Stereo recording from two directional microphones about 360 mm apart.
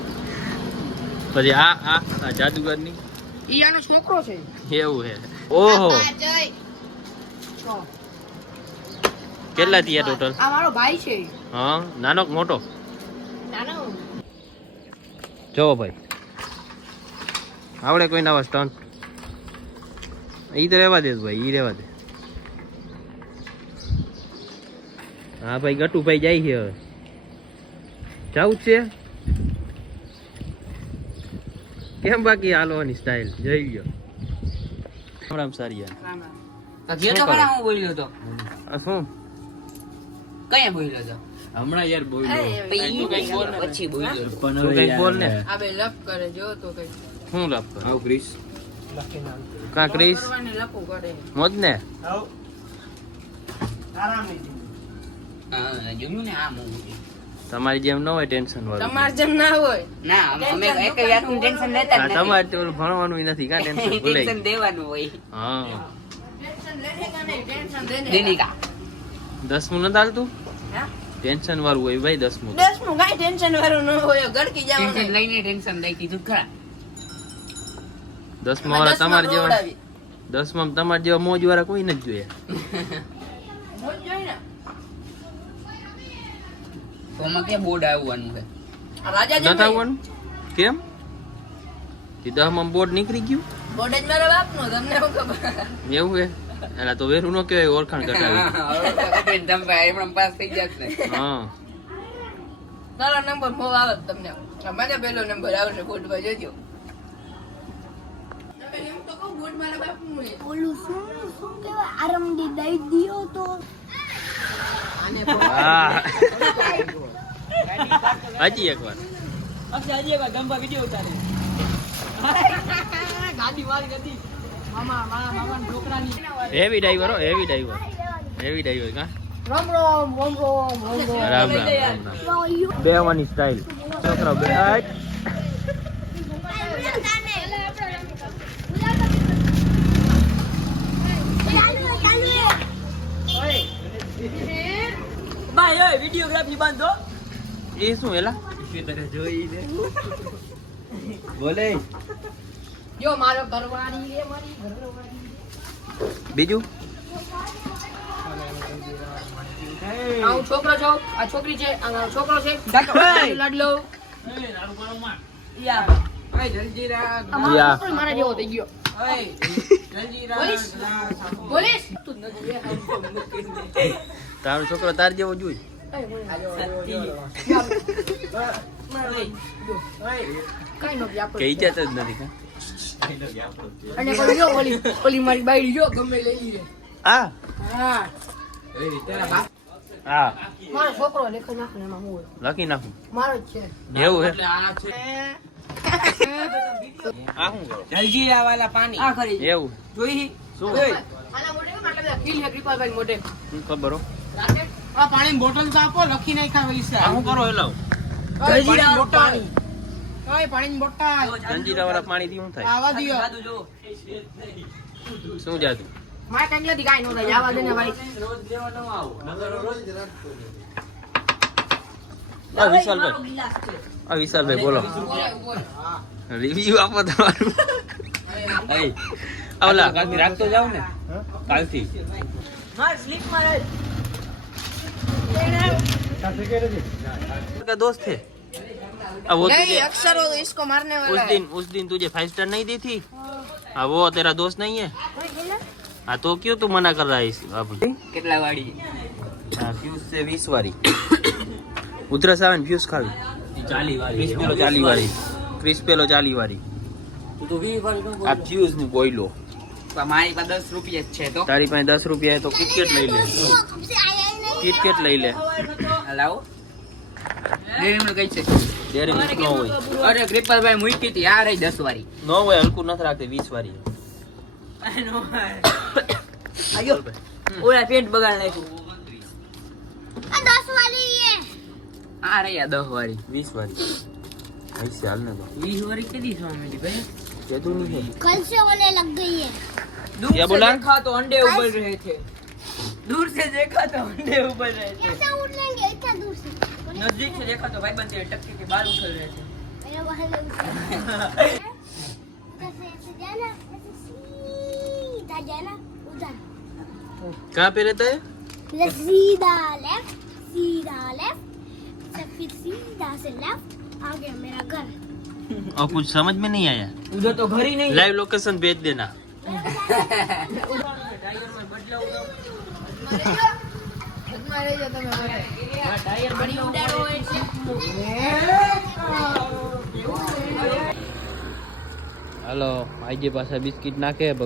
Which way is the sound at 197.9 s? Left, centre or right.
Right.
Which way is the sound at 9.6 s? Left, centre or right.
Centre.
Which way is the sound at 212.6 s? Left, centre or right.
Right.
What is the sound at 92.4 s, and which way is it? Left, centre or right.
Speech, centre.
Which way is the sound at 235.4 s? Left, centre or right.
Centre.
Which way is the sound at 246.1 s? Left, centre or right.
Centre.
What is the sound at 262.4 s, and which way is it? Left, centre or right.
Speech, right.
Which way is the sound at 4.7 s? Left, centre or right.
Centre.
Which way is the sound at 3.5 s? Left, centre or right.
Centre.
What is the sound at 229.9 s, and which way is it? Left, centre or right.
A man's voice, right.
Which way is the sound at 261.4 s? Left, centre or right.
Centre.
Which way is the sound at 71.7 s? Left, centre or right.
Centre.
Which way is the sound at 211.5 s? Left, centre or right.
Centre.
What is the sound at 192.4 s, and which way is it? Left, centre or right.
A man's voice, centre.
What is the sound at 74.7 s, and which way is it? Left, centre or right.
A woman's voice, right.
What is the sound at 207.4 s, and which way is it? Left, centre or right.
A man's voice, centre.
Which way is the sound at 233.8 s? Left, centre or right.
Centre.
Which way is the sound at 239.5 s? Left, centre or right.
Right.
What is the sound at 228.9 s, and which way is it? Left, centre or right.
Speech, centre.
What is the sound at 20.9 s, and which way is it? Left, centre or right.
Speech, centre.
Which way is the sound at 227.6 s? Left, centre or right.
Right.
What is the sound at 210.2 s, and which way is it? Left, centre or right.
Speech, right.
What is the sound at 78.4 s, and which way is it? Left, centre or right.
Speech, centre.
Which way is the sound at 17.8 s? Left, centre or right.
Centre.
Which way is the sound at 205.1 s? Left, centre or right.
Right.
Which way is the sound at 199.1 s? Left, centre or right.
Centre.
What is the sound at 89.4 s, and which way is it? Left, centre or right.
Speech, centre.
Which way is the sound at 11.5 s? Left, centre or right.
Centre.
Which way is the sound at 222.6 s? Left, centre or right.
Centre.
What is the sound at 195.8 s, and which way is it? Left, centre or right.
Speech, centre.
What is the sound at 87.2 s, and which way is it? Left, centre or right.
A woman's voice, right.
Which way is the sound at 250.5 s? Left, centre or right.
Centre.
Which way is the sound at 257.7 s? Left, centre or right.
Centre.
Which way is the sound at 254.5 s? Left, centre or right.
Centre.